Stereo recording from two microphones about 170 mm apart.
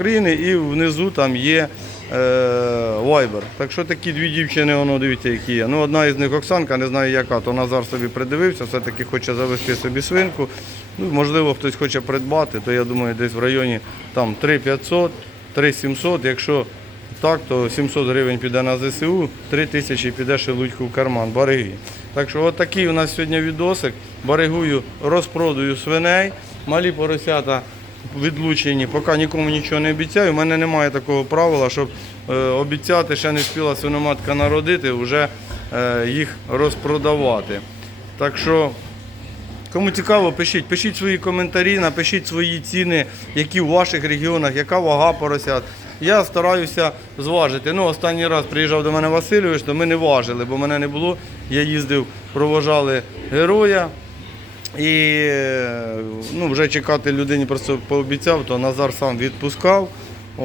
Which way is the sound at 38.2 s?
5° right (ahead or behind).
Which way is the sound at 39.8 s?
20° right (ahead or behind).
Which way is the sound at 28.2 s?
5° right (ahead or behind).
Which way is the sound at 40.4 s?
15° right (ahead or behind).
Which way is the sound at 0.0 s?
15° right (ahead or behind).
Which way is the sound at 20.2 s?
10° right (ahead or behind).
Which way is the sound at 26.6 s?
10° left (ahead or behind).